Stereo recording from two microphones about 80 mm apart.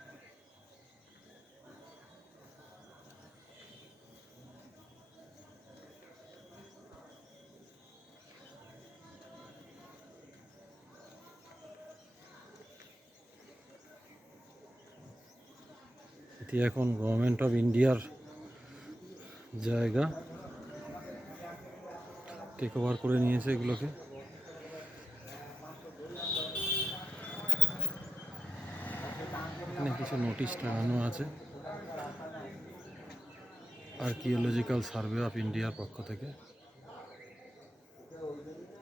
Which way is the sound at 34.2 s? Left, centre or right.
Centre.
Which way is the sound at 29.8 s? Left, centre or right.
Centre.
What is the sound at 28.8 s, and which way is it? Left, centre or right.
Vehicle, left.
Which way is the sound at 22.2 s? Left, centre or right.
Centre.